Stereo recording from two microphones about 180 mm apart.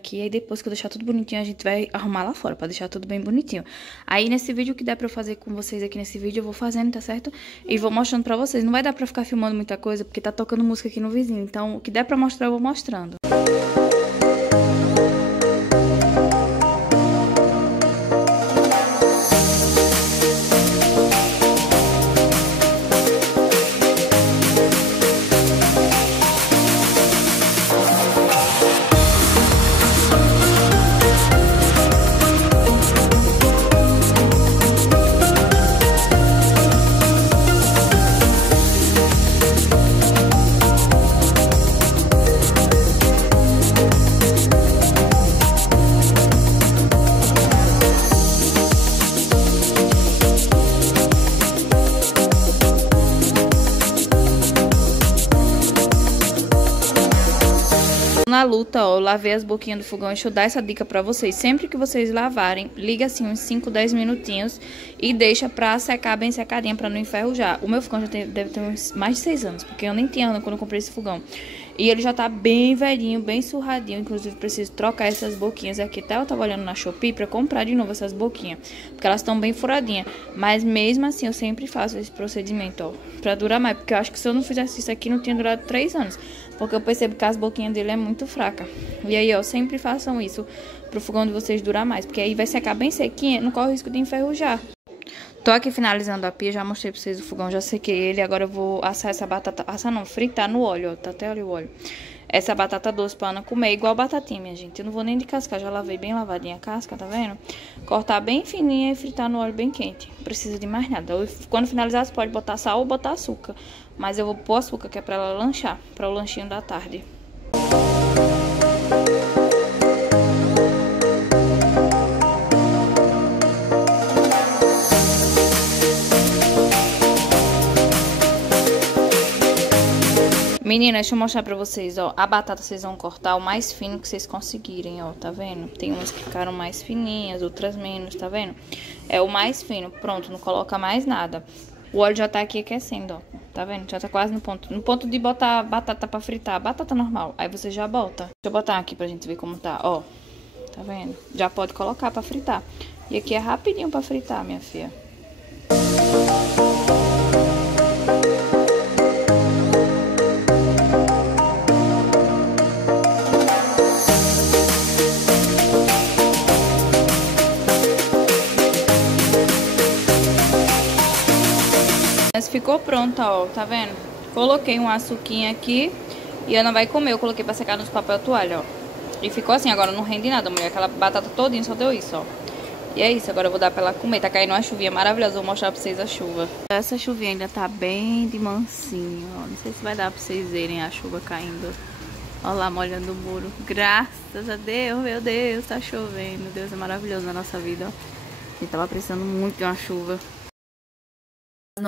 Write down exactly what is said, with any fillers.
aqui, aí depois que eu deixar tudo bonitinho, a gente vai arrumar lá fora, pra deixar tudo bem bonitinho. Aí, nesse vídeo, o que dá pra eu fazer com vocês aqui nesse vídeo, eu vou fazendo, tá certo? E vou mostrando pra vocês. Não vai dar pra ficar filmando muita coisa, porque tá tocando música aqui no vizinho. Então, o que der pra mostrar, eu vou mostrando. Na luta, ó, eu lavei as boquinhas do fogão. Deixa eu dar essa dica pra vocês. Sempre que vocês lavarem, liga assim uns cinco, dez minutinhos e deixa pra secar bem secadinha, pra não enferrujar. O meu fogão já tem, deve ter uns mais de seis anos, porque eu nem tinha ano quando eu comprei esse fogão. E ele já tá bem velhinho, bem surradinho. Inclusive, preciso trocar essas boquinhas aqui. Até eu tava olhando na Shopee pra comprar de novo essas boquinhas, porque elas estão bem furadinhas. Mas mesmo assim, eu sempre faço esse procedimento, ó, pra durar mais. Porque eu acho que se eu não fizesse isso aqui, não tinha durado três anos. Porque eu percebo que as boquinhas dele é muito fraca. E aí, ó, sempre façam isso pro fogão de vocês durar mais. Porque aí vai secar bem sequinha, não corre o risco de enferrujar. Tô aqui finalizando a pia, já mostrei pra vocês o fogão, já sequei ele. Agora eu vou assar essa batata, assar não, fritar no óleo, ó, tá até ali o óleo. Essa batata doce pra Ana comer, igual batatinha, minha gente. Eu não vou nem descascar, já lavei bem lavadinha a casca, tá vendo? Cortar bem fininha e fritar no óleo bem quente. Não precisa de mais nada. Quando finalizar, você pode botar sal ou botar açúcar. Mas eu vou pôr açúcar, que é pra ela lanchar, pra o lanchinho da tarde. Menina, deixa eu mostrar pra vocês, ó. A batata vocês vão cortar o mais fino que vocês conseguirem, ó. Tá vendo? Tem umas que ficaram mais fininhas, outras menos, tá vendo? É o mais fino. Pronto, não coloca mais nada. O óleo já tá aqui aquecendo, ó. Tá vendo? Já tá quase no ponto. No ponto de botar batata pra fritar. Batata normal. Aí você já bota. Deixa eu botar aqui pra gente ver como tá, ó. Tá vendo? Já pode colocar pra fritar. E aqui é rapidinho pra fritar, minha filha. Ficou pronta, ó, tá vendo? Coloquei um açuquinho aqui e a Ana vai comer. Eu coloquei pra secar nos papel toalha, ó. E ficou assim, agora não rende nada, mulher. Aquela batata todinha só deu isso, ó. E é isso, agora eu vou dar pra ela comer. Tá caindo uma chuvinha maravilhosa, vou mostrar pra vocês a chuva. Essa chuvinha ainda tá bem de mansinho, ó. Não sei se vai dar pra vocês verem a chuva caindo. Ó lá, molhando o muro. Graças a Deus, meu Deus, tá chovendo. Deus é maravilhoso na nossa vida, ó. A gente tava precisando muito de uma chuva.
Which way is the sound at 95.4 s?
5° left (ahead or behind).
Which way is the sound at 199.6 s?
5° left (ahead or behind).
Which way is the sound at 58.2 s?
Centre (ahead or behind).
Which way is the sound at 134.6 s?
Centre (ahead or behind).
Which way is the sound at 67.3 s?
Centre (ahead or behind).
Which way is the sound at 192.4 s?
Centre (ahead or behind).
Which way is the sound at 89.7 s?
10° right (ahead or behind).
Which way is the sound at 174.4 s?
Centre (ahead or behind).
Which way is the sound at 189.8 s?
5° left (ahead or behind).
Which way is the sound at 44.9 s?
Centre (ahead or behind).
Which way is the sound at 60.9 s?
5° right (ahead or behind).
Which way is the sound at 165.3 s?
Centre (ahead or behind).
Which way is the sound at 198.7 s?
15° left (ahead or behind).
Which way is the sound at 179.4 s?
5° right (ahead or behind).